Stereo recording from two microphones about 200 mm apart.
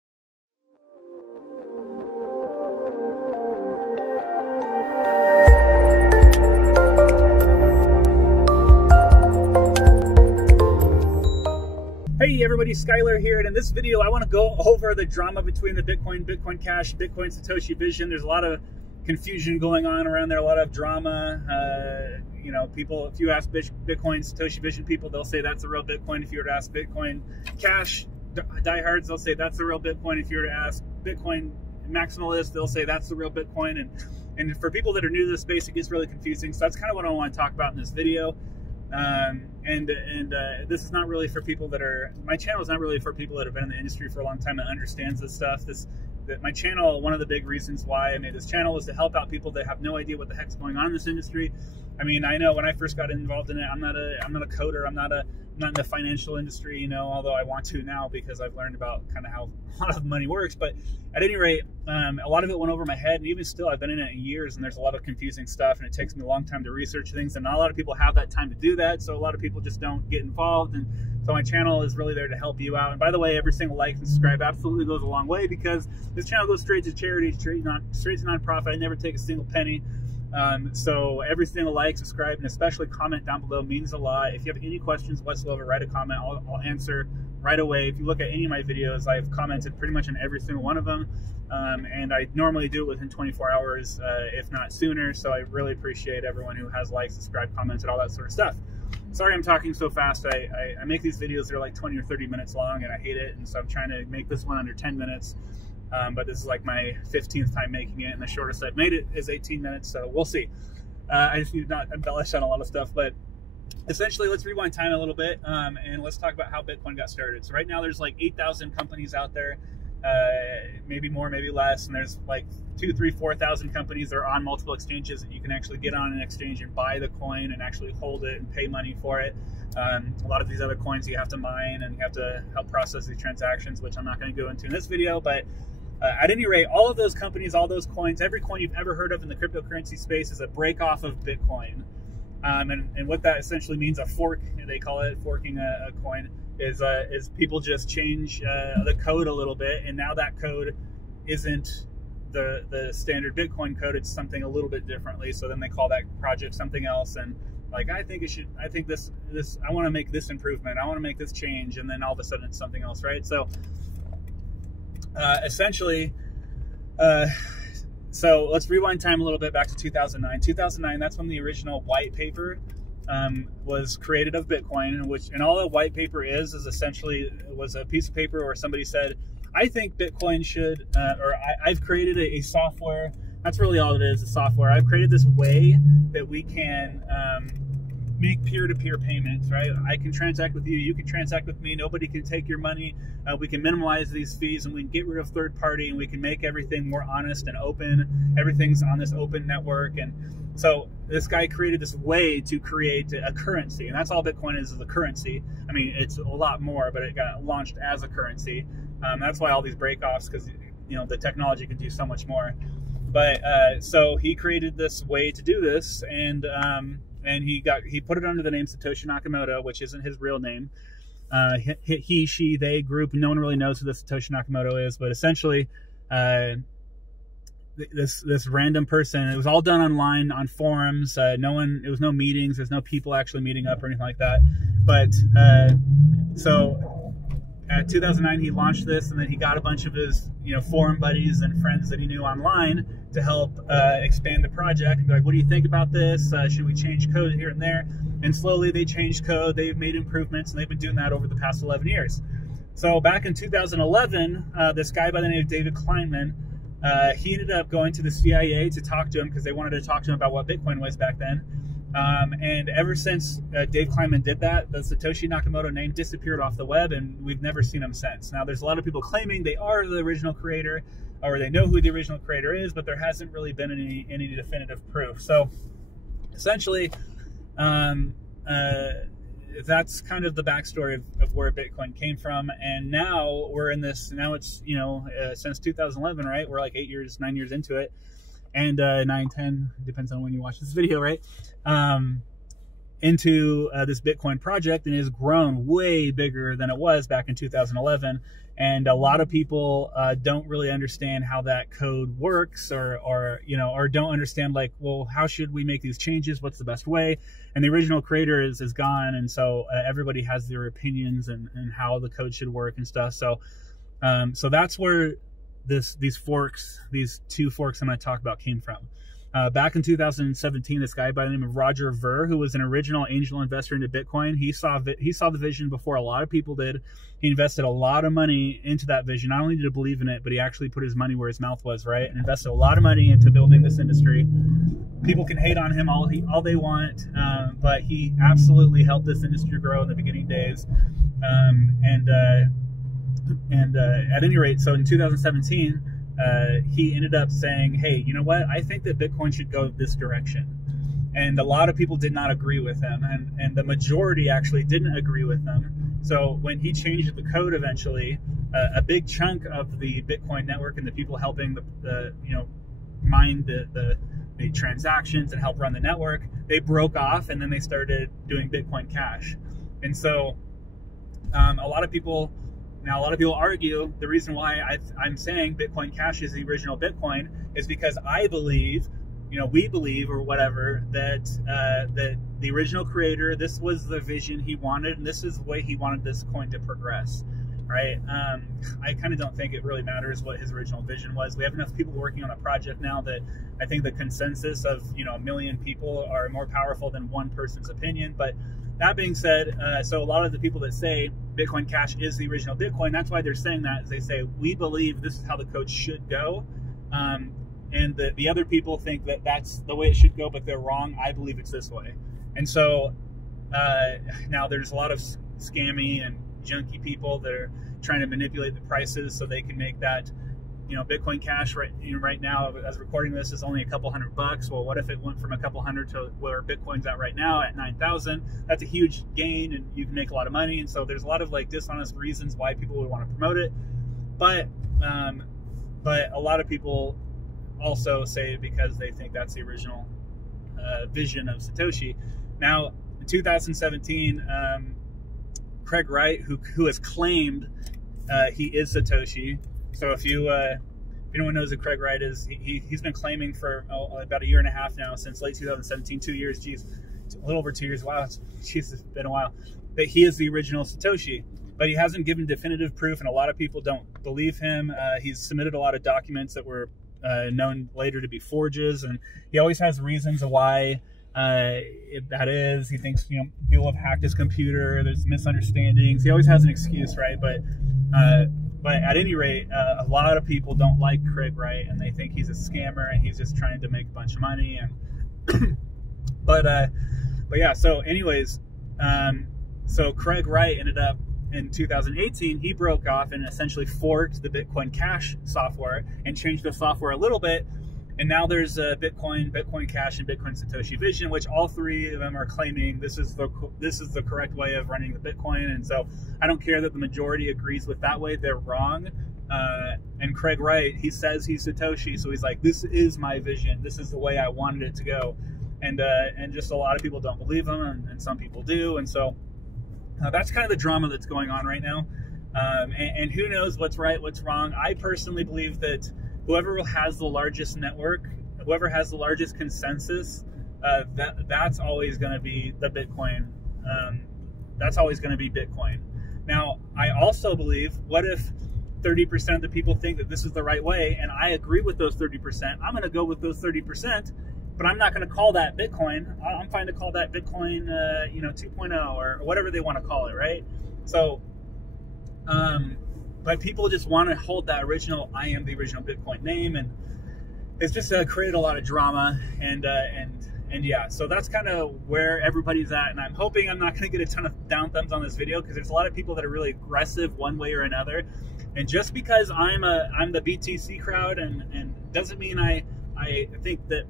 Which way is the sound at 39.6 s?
15° left (ahead or behind).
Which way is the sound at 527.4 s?
15° left (ahead or behind).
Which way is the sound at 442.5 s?
15° left (ahead or behind).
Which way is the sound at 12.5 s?
15° left (ahead or behind).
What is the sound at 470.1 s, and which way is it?
Speech, 15° left (ahead or behind).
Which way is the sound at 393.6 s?
15° left (ahead or behind).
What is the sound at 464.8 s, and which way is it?
Speech, 15° left (ahead or behind).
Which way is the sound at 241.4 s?
15° left (ahead or behind).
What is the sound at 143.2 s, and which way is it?
Speech, 15° left (ahead or behind).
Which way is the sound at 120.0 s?
15° left (ahead or behind).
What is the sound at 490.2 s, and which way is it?
Speech, 15° left (ahead or behind).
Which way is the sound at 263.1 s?
15° left (ahead or behind).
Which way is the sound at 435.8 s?
15° left (ahead or behind).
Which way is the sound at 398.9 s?
15° left (ahead or behind).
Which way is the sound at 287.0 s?
15° left (ahead or behind).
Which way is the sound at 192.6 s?
20° left (ahead or behind).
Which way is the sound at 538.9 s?
15° left (ahead or behind).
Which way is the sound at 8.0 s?
Centre (ahead or behind).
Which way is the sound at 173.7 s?
15° left (ahead or behind).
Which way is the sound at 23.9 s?
15° left (ahead or behind).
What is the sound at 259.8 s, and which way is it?
Speech, 15° left (ahead or behind).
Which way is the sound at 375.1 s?
15° left (ahead or behind).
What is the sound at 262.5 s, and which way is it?
Speech, 15° left (ahead or behind).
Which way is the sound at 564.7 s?
15° left (ahead or behind).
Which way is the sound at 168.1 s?
15° left (ahead or behind).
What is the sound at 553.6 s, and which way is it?
Speech, 10° left (ahead or behind).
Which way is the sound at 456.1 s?
15° left (ahead or behind).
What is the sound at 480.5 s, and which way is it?
Speech, 15° left (ahead or behind).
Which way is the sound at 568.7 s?
15° left (ahead or behind).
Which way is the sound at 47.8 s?
15° left (ahead or behind).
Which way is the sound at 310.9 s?
15° left (ahead or behind).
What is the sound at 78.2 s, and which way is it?
Speech, 15° left (ahead or behind).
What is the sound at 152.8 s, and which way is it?
Speech, 15° left (ahead or behind).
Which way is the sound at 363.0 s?
15° left (ahead or behind).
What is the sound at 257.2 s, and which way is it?
Speech, 15° left (ahead or behind).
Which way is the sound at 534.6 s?
15° left (ahead or behind).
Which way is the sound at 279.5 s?
15° left (ahead or behind).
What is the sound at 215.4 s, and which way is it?
Speech, 15° left (ahead or behind).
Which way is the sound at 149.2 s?
10° left (ahead or behind).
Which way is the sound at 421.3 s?
15° left (ahead or behind).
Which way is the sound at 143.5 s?
15° left (ahead or behind).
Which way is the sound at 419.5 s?
15° left (ahead or behind).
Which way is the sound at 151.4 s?
15° left (ahead or behind).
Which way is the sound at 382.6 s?
15° left (ahead or behind).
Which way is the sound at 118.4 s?
15° left (ahead or behind).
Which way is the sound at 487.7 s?
15° left (ahead or behind).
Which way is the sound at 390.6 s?
15° left (ahead or behind).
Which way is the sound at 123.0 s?
15° left (ahead or behind).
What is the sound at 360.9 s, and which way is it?
Speech, 15° left (ahead or behind).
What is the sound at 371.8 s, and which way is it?
Speech, 15° left (ahead or behind).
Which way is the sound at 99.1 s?
10° left (ahead or behind).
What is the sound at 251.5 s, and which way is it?
Speech, 15° left (ahead or behind).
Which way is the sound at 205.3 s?
15° left (ahead or behind).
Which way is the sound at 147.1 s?
15° left (ahead or behind).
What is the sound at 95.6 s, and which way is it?
Speech, 15° left (ahead or behind).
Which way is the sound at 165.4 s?
20° left (ahead or behind).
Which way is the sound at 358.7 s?
15° left (ahead or behind).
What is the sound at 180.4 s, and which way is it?
Speech, 15° left (ahead or behind).